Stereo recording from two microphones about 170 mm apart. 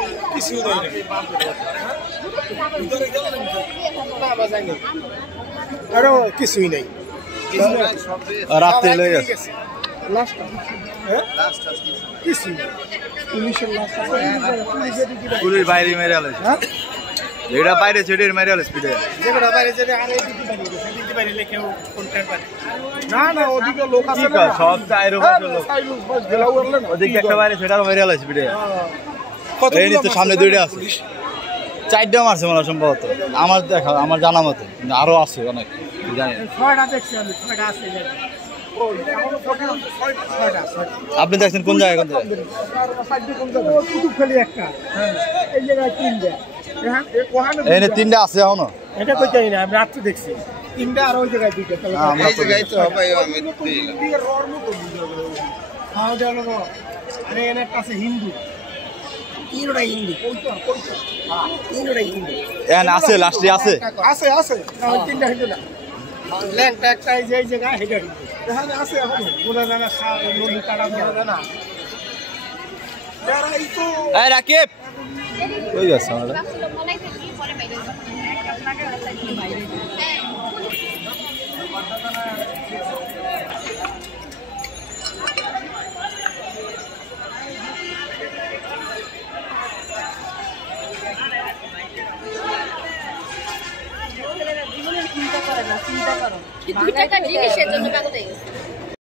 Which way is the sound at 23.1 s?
15° right (ahead or behind).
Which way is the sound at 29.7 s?
15° right (ahead or behind).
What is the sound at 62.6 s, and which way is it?
Speech, 40° right (ahead or behind).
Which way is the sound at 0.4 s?
70° right (ahead or behind).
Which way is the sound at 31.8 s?
25° right (ahead or behind).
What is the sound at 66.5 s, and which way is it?
Speech, 75° right (ahead or behind).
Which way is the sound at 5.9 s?
90° right.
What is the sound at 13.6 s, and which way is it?
Speech, 50° right (ahead or behind).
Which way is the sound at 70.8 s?
40° right (ahead or behind).